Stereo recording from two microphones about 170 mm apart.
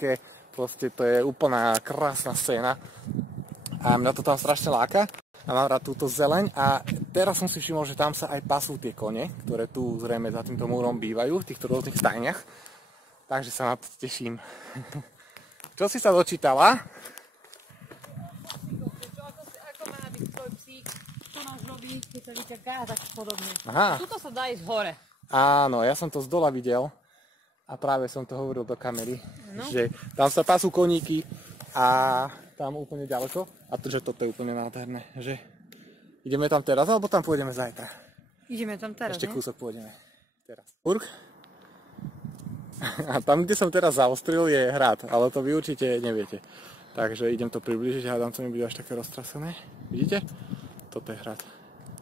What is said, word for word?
také, proste to je úplná krásna scéna a mňa to tam strašne láka a mám rád túto zeleň a teraz som si všimol, že tam sa aj pasú tie kone, ktoré tu zrejme za týmto múrom bývajú, v týchto rôznych stajniach, takže sa na to teším. Čo si sa dočítala? Ako má byť tvoj psík, čo máš robiť, keď sa vyťaká a tak podobne. Tuto sa dá ísť hore. Áno, ja som to z dola videl a práve som to hovoril do kamery, no. Že tam sa pasú koníky a tam úplne ďaleko a to, že toto je úplne nádherné, že ideme tam teraz alebo tam pôjdeme zajtra? Ideme tam teraz, Ešte ne? kúsok pôjdeme teraz. Urk. A tam, kde som teraz zaostril, je hrad, ale to vy určite neviete. Takže idem to priblížiť, hádam, to nebude až také roztrasené. Vidíte? Toto je hrad.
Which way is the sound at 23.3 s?
30° left (ahead or behind).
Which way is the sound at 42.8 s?
20° right (ahead or behind).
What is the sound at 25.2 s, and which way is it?
Speech, 30° left (ahead or behind).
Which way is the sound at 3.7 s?
30° right (ahead or behind).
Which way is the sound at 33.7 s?
30° right (ahead or behind).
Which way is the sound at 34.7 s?
40° right (ahead or behind).